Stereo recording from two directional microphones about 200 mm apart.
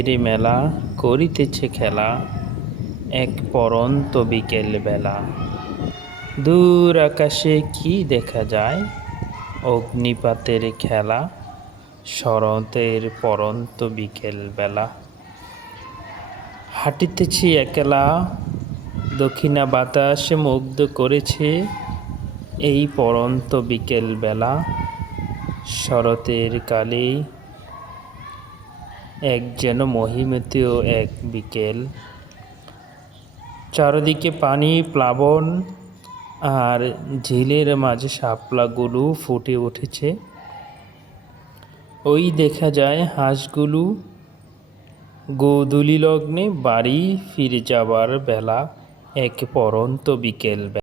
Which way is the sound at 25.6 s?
20° right (ahead or behind).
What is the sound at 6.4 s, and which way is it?
Speech, 30° right (ahead or behind).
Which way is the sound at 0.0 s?
30° right (ahead or behind).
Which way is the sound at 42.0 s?
25° right (ahead or behind).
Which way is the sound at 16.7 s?
25° right (ahead or behind).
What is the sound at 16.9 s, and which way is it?
Speech, 25° right (ahead or behind).